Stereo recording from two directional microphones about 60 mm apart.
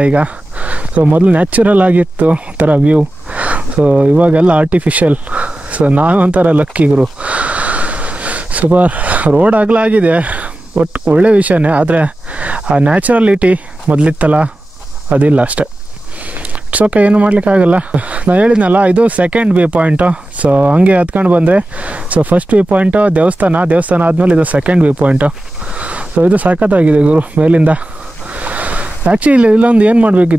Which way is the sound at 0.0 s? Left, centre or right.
Right.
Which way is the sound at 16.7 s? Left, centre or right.
Right.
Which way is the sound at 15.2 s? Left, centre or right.
Right.